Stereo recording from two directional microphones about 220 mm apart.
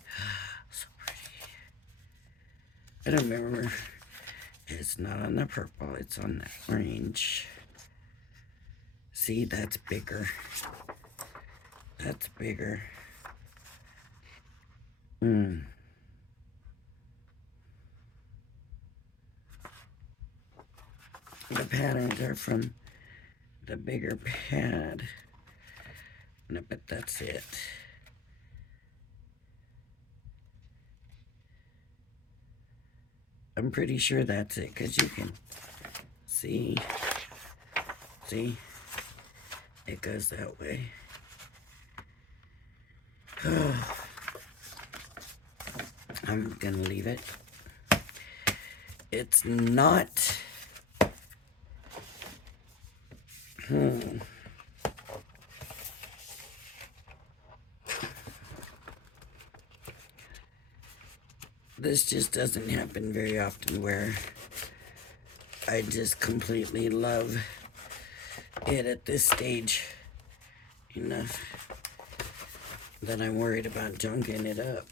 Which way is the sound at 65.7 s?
45° left (ahead or behind).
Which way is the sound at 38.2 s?
45° left (ahead or behind).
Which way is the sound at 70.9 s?
45° left (ahead or behind).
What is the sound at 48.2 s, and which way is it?
Chop, 45° left (ahead or behind).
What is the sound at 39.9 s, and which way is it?
Speech, 45° left (ahead or behind).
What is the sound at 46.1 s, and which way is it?
Speech, 45° left (ahead or behind).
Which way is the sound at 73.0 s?
45° left (ahead or behind).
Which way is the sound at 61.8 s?
45° left (ahead or behind).